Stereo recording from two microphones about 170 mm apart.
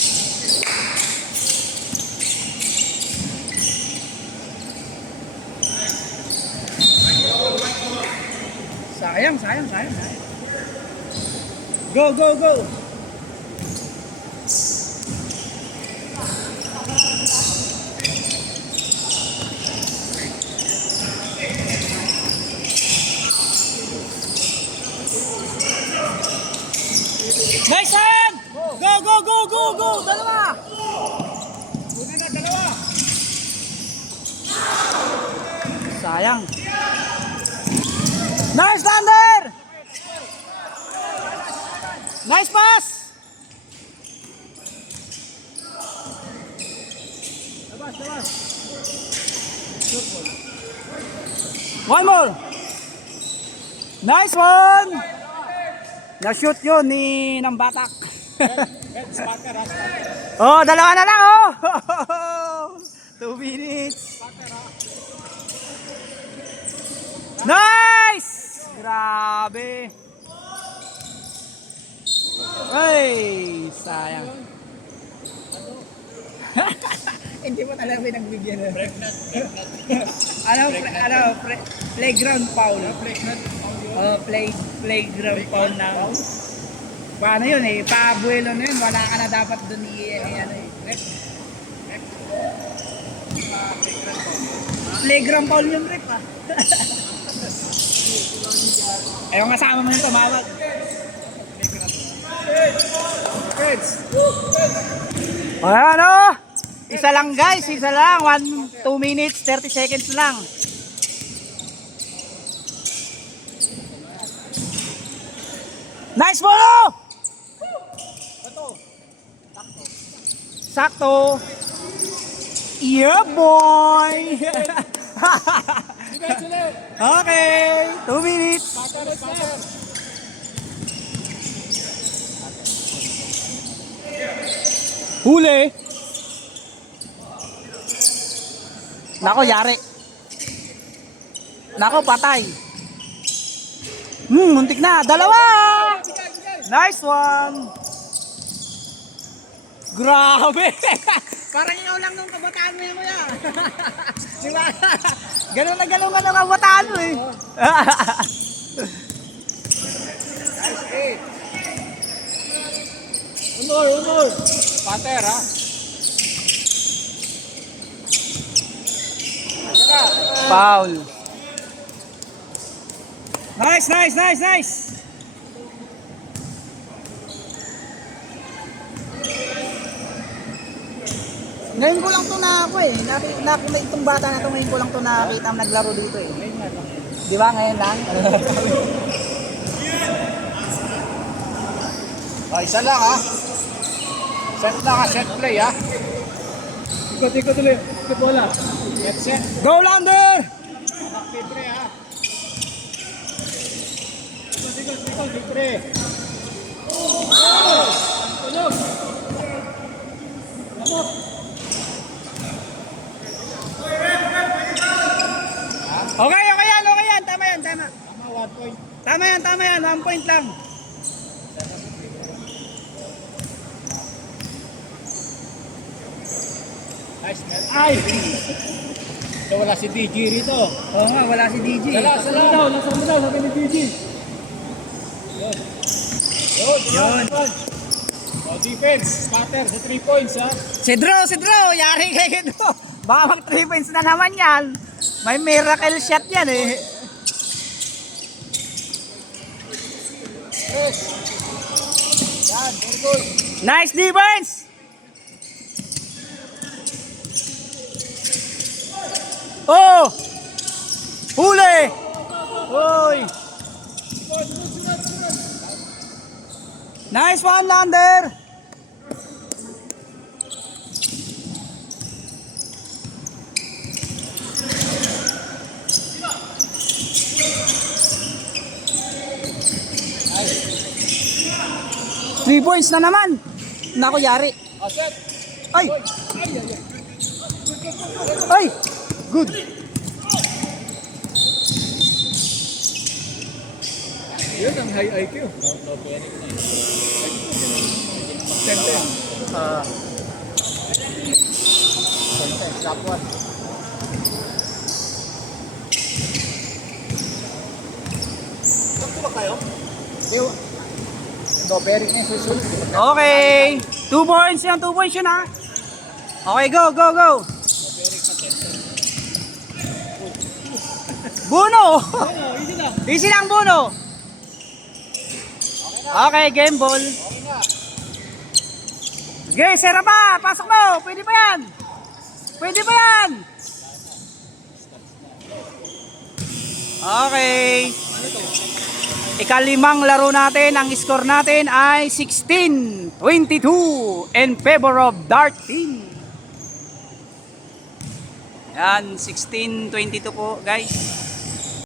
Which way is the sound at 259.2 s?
15° right (ahead or behind).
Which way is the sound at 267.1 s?
40° left (ahead or behind).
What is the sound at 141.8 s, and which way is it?
Speech, 20° right (ahead or behind).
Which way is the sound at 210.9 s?
20° left (ahead or behind).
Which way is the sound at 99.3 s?
40° left (ahead or behind).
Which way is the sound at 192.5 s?
15° right (ahead or behind).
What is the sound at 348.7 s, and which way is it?
Speech, 5° left (ahead or behind).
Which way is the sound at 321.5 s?
Centre (ahead or behind).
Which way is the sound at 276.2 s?
5° left (ahead or behind).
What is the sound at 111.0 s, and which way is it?
Basketball bounce, centre (ahead or behind).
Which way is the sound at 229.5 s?
50° left (ahead or behind).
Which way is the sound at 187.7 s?
25° right (ahead or behind).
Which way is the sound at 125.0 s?
25° left (ahead or behind).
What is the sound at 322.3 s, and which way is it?
Speech, 45° left (ahead or behind).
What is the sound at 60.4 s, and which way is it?
A man's voice, 5° right (ahead or behind).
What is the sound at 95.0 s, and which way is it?
Speech, 45° left (ahead or behind).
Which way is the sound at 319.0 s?
Centre (ahead or behind).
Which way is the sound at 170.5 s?
10° right (ahead or behind).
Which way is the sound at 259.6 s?
10° right (ahead or behind).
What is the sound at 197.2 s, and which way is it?
Speech, 65° left (ahead or behind).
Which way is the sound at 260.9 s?
10° left (ahead or behind).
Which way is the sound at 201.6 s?
50° left (ahead or behind).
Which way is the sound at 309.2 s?
5° right (ahead or behind).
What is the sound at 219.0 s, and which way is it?
Speech, 50° left (ahead or behind).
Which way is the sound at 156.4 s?
5° left (ahead or behind).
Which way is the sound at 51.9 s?
30° left (ahead or behind).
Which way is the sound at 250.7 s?
25° right (ahead or behind).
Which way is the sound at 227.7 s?
35° left (ahead or behind).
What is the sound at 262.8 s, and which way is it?
Speech, 15° left (ahead or behind).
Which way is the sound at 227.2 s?
50° left (ahead or behind).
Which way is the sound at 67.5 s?
5° left (ahead or behind).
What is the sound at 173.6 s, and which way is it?
A man's voice, 40° right (ahead or behind).